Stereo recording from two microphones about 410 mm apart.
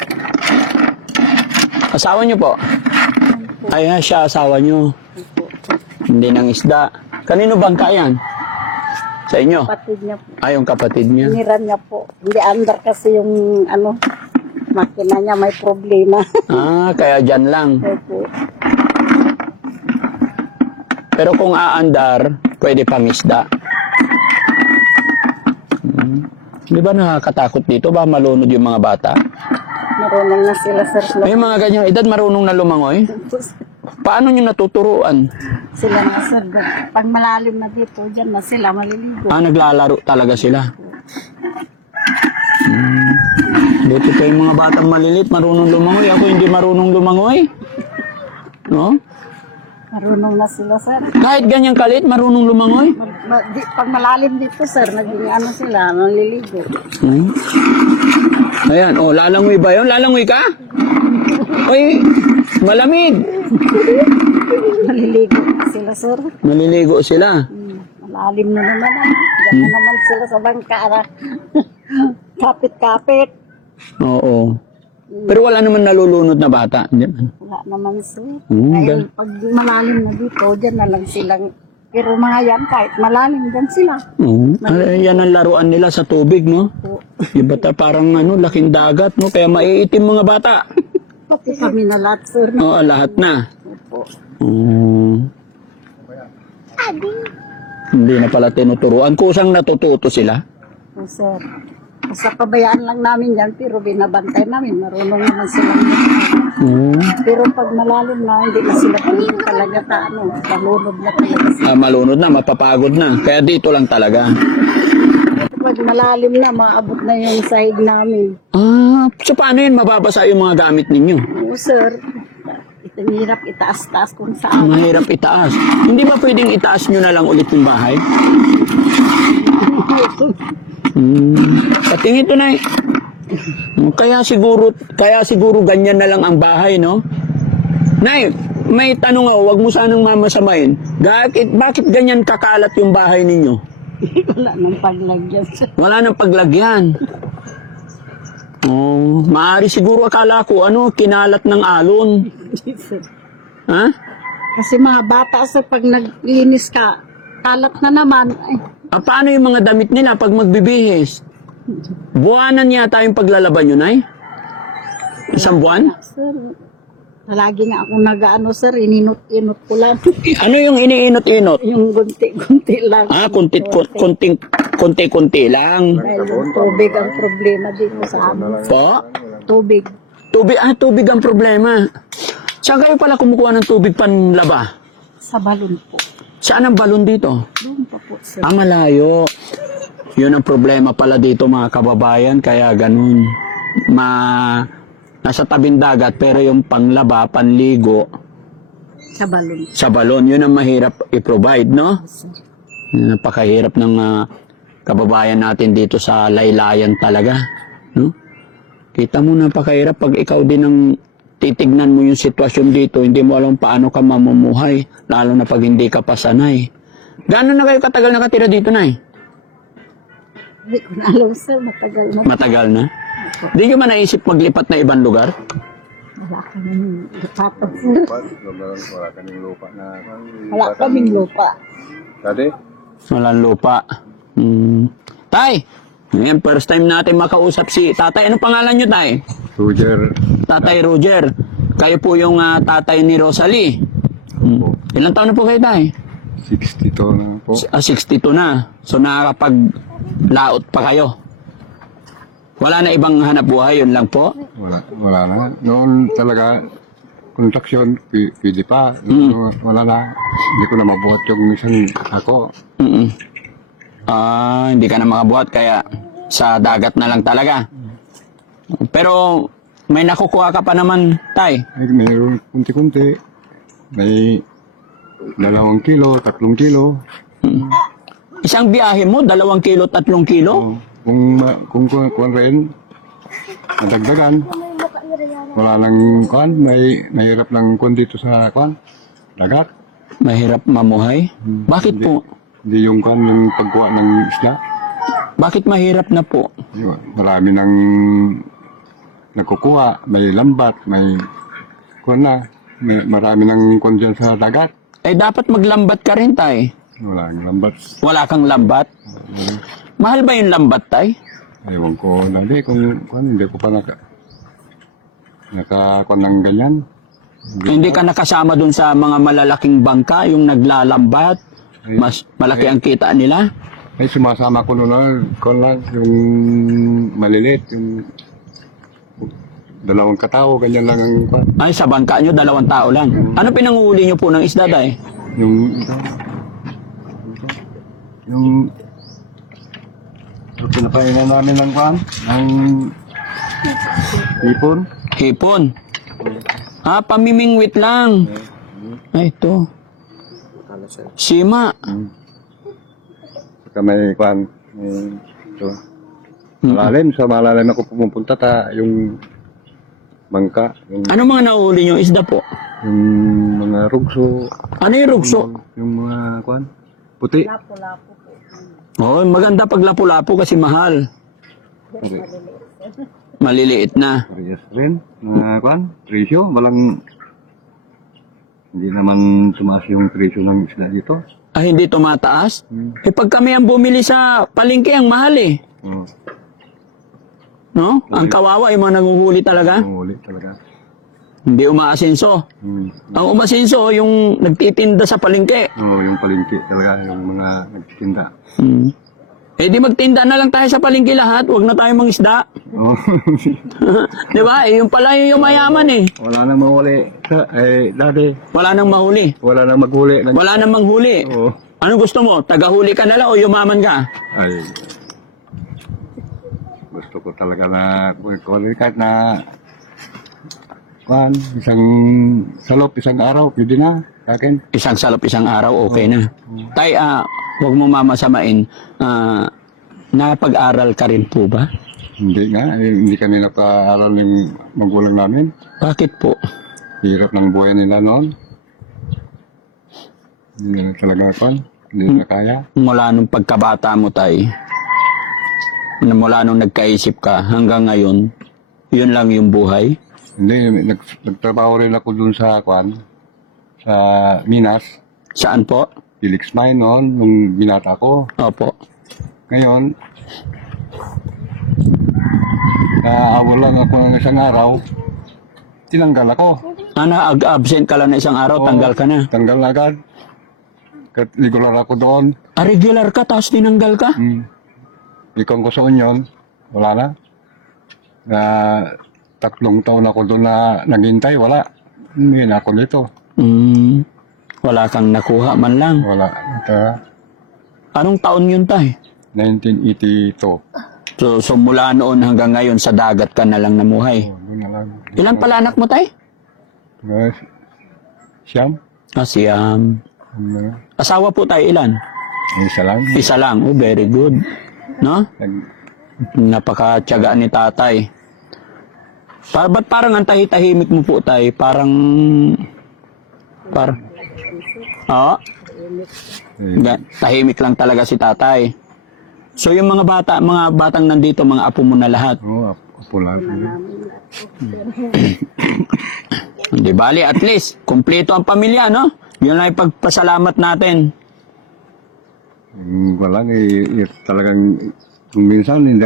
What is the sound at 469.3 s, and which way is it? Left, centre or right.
Speech, right.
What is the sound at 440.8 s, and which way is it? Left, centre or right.
Speech, right.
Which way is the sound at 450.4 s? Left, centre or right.
Right.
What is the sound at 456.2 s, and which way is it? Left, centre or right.
Speech, right.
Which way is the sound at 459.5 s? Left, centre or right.
Right.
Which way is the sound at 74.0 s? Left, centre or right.
Left.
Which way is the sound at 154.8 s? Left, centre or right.
Right.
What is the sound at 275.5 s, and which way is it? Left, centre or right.
Speech, right.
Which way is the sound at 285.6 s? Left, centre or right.
Right.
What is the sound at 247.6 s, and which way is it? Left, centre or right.
Speech, left.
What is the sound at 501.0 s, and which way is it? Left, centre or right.
A man's voice, left.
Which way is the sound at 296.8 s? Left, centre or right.
Right.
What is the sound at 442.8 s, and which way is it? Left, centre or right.
Speech, left.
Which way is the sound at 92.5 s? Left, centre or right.
Left.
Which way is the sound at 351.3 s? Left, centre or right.
Left.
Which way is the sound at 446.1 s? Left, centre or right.
Left.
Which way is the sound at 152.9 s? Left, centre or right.
Right.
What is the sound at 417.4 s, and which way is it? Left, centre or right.
Speech, right.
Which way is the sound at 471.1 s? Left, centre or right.
Right.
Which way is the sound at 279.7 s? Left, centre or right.
Left.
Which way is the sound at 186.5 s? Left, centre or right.
Left.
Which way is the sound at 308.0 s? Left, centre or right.
Left.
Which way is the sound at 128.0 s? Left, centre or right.
Right.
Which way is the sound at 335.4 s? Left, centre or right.
Right.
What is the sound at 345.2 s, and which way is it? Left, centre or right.
A man's voice, left.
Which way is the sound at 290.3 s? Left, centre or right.
Left.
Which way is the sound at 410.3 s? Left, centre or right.
Left.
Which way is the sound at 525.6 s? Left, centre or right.
Right.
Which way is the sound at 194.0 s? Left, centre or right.
Left.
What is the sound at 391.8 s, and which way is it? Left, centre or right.
Speech, left.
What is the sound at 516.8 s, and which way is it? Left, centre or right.
A man's voice, left.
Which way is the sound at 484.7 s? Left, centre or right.
Left.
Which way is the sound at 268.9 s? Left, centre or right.
Left.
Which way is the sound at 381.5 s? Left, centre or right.
Left.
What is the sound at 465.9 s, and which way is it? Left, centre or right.
Speech, right.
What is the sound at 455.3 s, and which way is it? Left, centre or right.
Speech, left.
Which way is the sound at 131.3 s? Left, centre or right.
Right.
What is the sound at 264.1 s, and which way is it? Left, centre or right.
Speech, left.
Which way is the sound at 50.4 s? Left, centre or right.
Right.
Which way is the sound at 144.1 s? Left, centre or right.
Right.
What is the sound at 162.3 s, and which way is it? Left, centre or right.
Speech, left.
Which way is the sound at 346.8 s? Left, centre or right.
Left.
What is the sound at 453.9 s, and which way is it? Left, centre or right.
Speech, right.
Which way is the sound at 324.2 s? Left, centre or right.
Right.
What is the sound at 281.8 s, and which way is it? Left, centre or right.
Speech, right.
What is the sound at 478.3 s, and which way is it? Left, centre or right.
Speech, right.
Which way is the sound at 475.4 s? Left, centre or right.
Right.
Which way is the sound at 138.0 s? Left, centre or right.
Left.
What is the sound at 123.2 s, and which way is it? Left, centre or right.
Speech, right.